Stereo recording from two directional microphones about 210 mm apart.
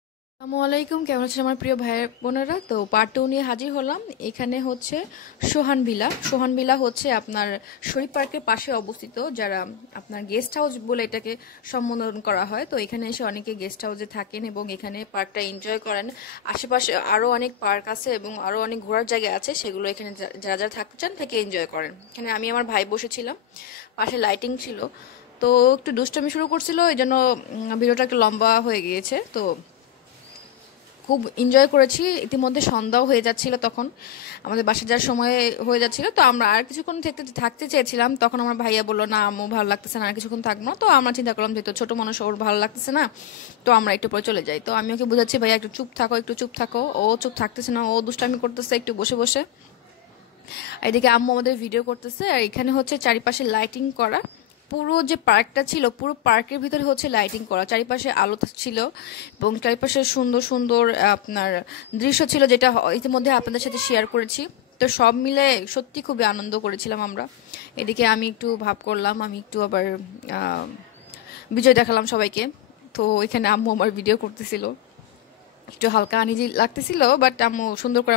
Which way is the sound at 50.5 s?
50° left (ahead or behind).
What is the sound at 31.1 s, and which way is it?
Speech, 45° left (ahead or behind).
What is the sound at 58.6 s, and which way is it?
Speech, 50° left (ahead or behind).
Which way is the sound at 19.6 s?
45° left (ahead or behind).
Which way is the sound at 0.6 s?
50° left (ahead or behind).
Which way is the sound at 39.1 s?
45° left (ahead or behind).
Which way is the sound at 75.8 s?
50° left (ahead or behind).